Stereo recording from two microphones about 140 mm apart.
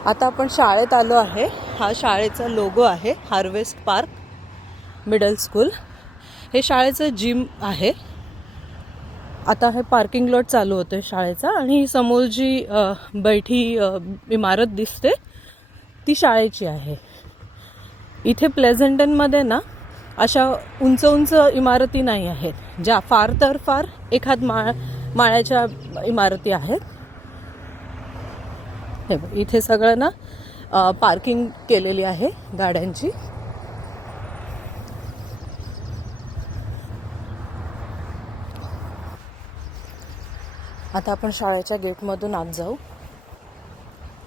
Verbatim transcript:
आता आपण शाळेत आलो आहे. हा शाळेचा लोगो आहे, हार्वेस्ट पार्क मिडल स्कूल. हे शाळेचं जिम आहे. आता हे पार्किंग लॉट चालू होतं शाळेचा आणि समोर जी बैठी इमारत दिसते ती शाळेची आहे. इथे प्लेझंटनमध्ये ना अशा उंच उंच इमारती नाही आहेत, ज्या फार तर फार एखाद माळ माळ्याच्या इमारती आहेत. हे इथे सगळं ना पार्किंग केलेली आहे गाड्यांची. आता आपण शाळेच्या गेटमधून आत जाऊ.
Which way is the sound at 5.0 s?
10° left (ahead or behind).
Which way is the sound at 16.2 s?
15° left (ahead or behind).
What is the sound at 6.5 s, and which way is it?
Speech, 5° left (ahead or behind).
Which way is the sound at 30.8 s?
50° left (ahead or behind).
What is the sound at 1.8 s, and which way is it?
Speech, 5° left (ahead or behind).